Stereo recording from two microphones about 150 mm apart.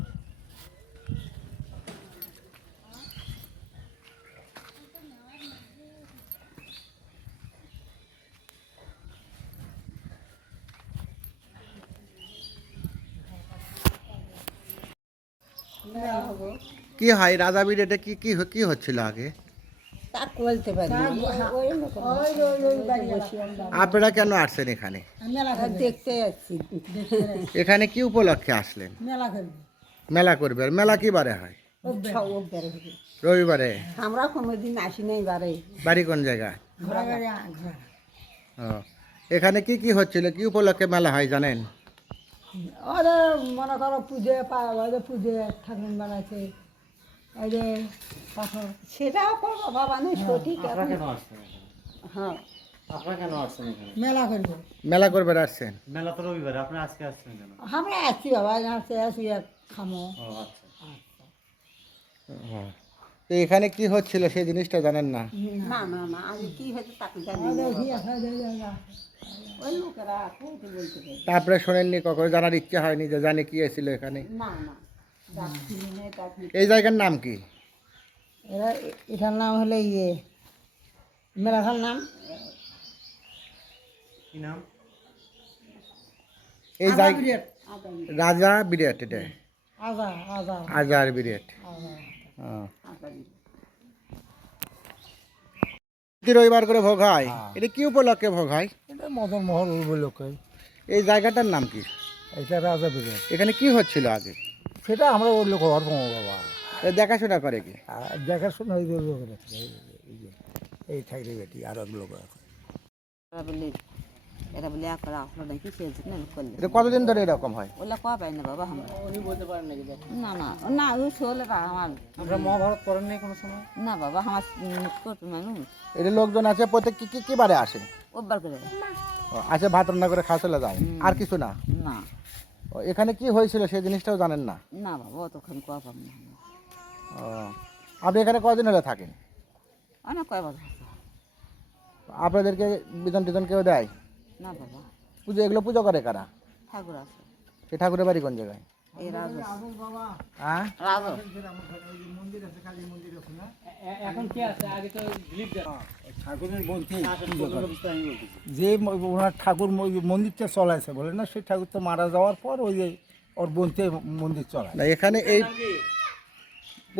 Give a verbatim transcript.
কি হয় রাজাবির এটা কি কি কি হচ্ছিল আগে তা বলতে পারি আপনারা কেন আসছেন এখানে? দেখতে যাচ্ছি। এখানে কি উপলক্ষে আসলেন? মেলা করবে। মেলা করবে। আর মেলা কি বারে হয়? রবিবারে। আমরা কোনোদিন আসি নাই বারে। বাড়ি কোন জায়গা? ও এখানে কি কি হচ্ছিল, কি উপলক্ষে মেলা হয় জানেন? আরে মনে করো পুজো পুজো ঠাকুর বানাচ্ছে সেটাও করবো বাবা নেই সঠিক। হ্যাঁ মেলা করবো। মেলা করবে আসছেন? মেলা তো রবিবারে, আপনি আজকে আসছেন কেন? আমরা আসছি বাবা, আসছি আসি খামো। তো এখানে কি হচ্ছিল সেই জিনিসটা জানেন না? না না না আগে কি হচ্ছে তাকে জানি ওই লোকেরা বলতে বলতে। তারপরে শোনেননি কখনো? জানার ইচ্ছা হয়নি যে জানি কি হয়েছিল এখানে? না না। এই জায়গার নাম কি? এটার নাম হলো ইয়ে মেলাটার নাম কি নাম? এই জায়গা রাজা বিরাট। এটা আজার বিরাট। রবিবার করে ভোগ হয়। এটা কি উপলক্ষে ভোগ হয়? এটা মদন মহল উপলক্ষে। এই জায়গাটার নাম কি? এটা রাজা বিরাট। এখানে কি হচ্ছিল আগে? সেটা আমরা ওর লোক হওয়ার বাবা দেখাশোনা করে কি? দেখাশোনা এই থাকলে বেটি আর লোক কতদিন ধরে এরকম হয়? ওগুলো কয়া পাই না বাবা আমরা। না না না ওই শোলে আমার আমরা মহাভারত পড়েন নাই কোনো সময়? না বাবা আমার করতে মানুষ এটা লোকজন আছে প্রত্যেক কি কি বারে আসে? ওবার করে আসে ভাত রান্না করে খাওয়া চলে যায় আর কিছু না? না। এখানে কি হয়েছিল সেই জিনিসটাও জানেন না? না বাবা অতক্ষণ কোয়া পাব না। ও আপনি এখানে কদিন হলে থাকেন? অনেক কয়বার। আপনাদেরকে বেতন টেতন কেউ দেয়? না বাবা। পুজো এগুলো পুজো করে কারা? ঠাকুর আছে। সেই ঠাকুরের বাড়ি কোন জায়গায়? এই রাজা। হ্যাঁ রাজা মন্দির আছে, কালী মন্দির আছে না? এখন কি আছে? আগে তো গ্লিপ দেয় ঠাকুরের বলতে যে ওনার ঠাকুর মন্দিরটা চলাইছে বলে না, সেই ঠাকুর তো মারা যাওয়ার পর ওই যে ওর বলতে মন্দির চলায় না। এখানে এই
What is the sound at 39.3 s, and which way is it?
A man's voice, 20° left (ahead or behind).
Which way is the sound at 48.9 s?
45° right (ahead or behind).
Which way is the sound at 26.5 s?
20° left (ahead or behind).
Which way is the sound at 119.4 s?
30° right (ahead or behind).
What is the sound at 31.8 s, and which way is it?
Speech, 35° left (ahead or behind).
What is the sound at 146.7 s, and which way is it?
Speech, 25° left (ahead or behind).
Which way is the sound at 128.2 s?
20° left (ahead or behind).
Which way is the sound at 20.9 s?
55° left (ahead or behind).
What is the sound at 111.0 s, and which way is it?
Speech, 10° left (ahead or behind).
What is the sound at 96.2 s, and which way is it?
Speech, 15° left (ahead or behind).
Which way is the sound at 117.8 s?
25° left (ahead or behind).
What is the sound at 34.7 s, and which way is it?
Speech, 40° right (ahead or behind).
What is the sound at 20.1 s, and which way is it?
A woman's voice, centre (ahead or behind).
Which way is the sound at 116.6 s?
5° left (ahead or behind).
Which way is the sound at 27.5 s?
5° left (ahead or behind).